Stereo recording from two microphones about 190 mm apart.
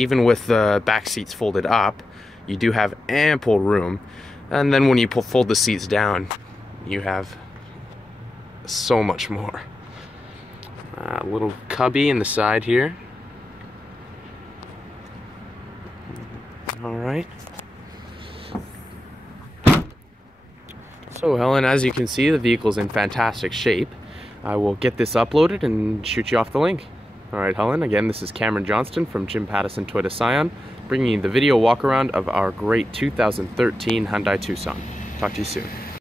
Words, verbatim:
Even with the back seats folded up, you do have ample room. And then when you pull, fold the seats down, you have so much more. A uh, little cubby in the side here. All right. So Helen, as you can see, the vehicle's in fantastic shape. I will get this uploaded and shoot you off the link. All right, Helen, again, this is Cameron Johnston from Jim Pattison Toyota Scion, bringing you the video walk around of our great two thousand thirteen Hyundai Tucson. Talk to you soon.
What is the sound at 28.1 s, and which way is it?
Speech, 30° right (ahead or behind).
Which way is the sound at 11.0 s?
5° right (ahead or behind).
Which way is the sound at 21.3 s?
Centre (ahead or behind).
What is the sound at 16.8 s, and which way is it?
Speech, centre (ahead or behind).